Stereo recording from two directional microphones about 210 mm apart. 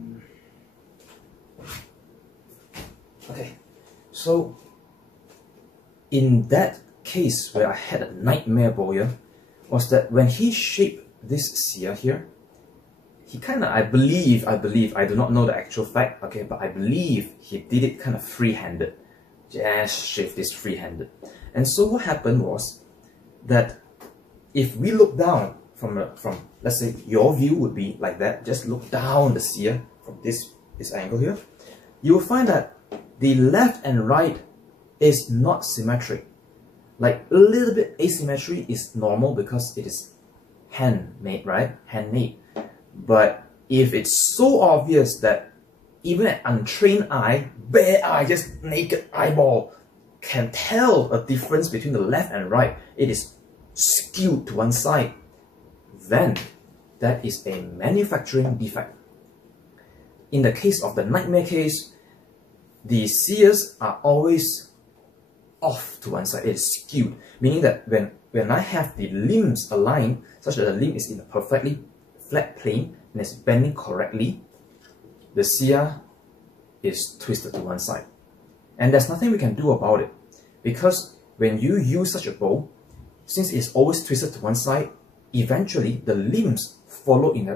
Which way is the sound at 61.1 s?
15° left (ahead or behind).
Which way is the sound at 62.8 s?
15° left (ahead or behind).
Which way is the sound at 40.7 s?
15° left (ahead or behind).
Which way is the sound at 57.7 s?
15° left (ahead or behind).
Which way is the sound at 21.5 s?
15° left (ahead or behind).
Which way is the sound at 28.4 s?
15° left (ahead or behind).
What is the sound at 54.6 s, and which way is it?
Speech, 15° left (ahead or behind).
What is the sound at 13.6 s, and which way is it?
Speech, 15° left (ahead or behind).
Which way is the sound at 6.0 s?
15° left (ahead or behind).